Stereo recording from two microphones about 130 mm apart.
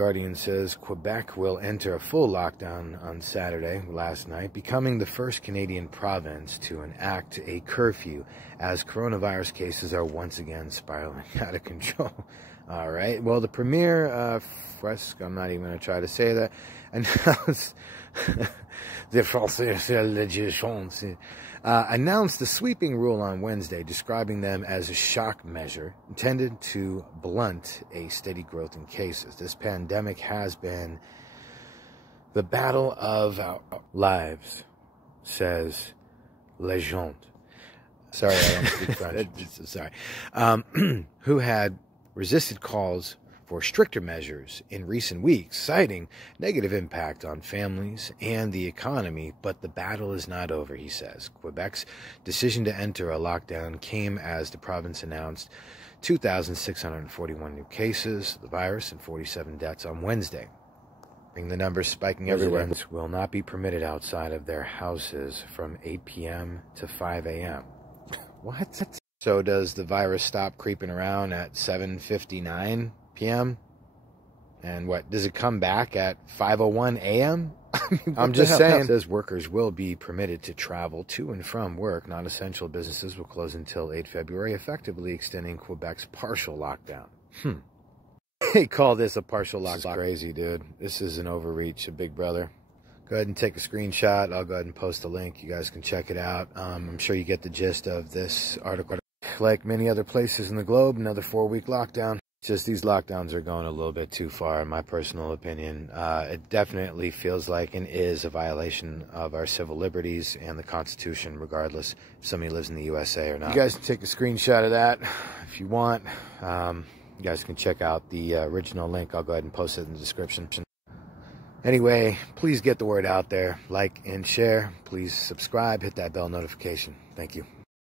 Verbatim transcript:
Guardian says Quebec will enter a full lockdown on Saturday, last night, becoming the first Canadian province to enact a curfew as coronavirus cases are once again spiraling out of control. All right. Well, the Premier, uh, Fresque, I'm not even going to try to say that, announced the Français uh, announced a sweeping rule on Wednesday, describing them as a shock measure intended to blunt a steady growth in cases. This pandemic has been the battle of our lives, says Legend. Sorry, I don't speak French. Sorry. Um, who had resisted calls for stricter measures in recent weeks, citing negative impact on families and the economy, but the battle is not over, he says. Quebec's decision to enter a lockdown came as the province announced two thousand six hundred forty-one new cases of the virus and forty-seven deaths on Wednesday. The numbers spiking everywhere will not be permitted outside of their houses from eight p m to five a m What? So does the virus stop creeping around at seven fifty-nine p m? And what, does it come back at five oh one a m? I mean, I'm just saying. It says workers will be permitted to travel to and from work. Non-essential businesses will close until eighth of February, effectively extending Quebec's partial lockdown. Hmm. They call this a partial lockdown. This is crazy, dude. This is an overreach of Big Brother. Go ahead and take a screenshot. I'll go ahead and post a link. You guys can check it out. Um, I'm sure you get the gist of this article. Like many other places in the globe, another four-week lockdown. Just these lockdowns are going a little bit too far, in my personal opinion. Uh, it definitely feels like and is a violation of our civil liberties and the Constitution, regardless if somebody lives in the U S A or not. You guys can take a screenshot of that if you want. Um, you guys can check out the uh, original link. I'll go ahead and post it in the description. Anyway, please get the word out there. Like and share. Please subscribe. Hit that bell notification. Thank you.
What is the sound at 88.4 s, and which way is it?
Speech, 25° right (ahead or behind).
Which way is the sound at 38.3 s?
5° right (ahead or behind).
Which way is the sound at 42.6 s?
Centre (ahead or behind).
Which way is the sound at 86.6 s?
30° right (ahead or behind).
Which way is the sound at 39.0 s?
20° right (ahead or behind).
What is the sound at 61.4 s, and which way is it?
Speech, 20° right (ahead or behind).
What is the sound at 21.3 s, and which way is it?
Speech, 15° right (ahead or behind).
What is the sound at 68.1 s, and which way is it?
Speech, 30° right (ahead or behind).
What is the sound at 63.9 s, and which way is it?
Speech, 10° right (ahead or behind).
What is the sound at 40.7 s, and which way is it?
A man's voice, 15° left (ahead or behind).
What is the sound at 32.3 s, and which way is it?
Speech, 25° right (ahead or behind).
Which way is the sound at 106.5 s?
15° right (ahead or behind).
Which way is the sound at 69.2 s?
15° right (ahead or behind).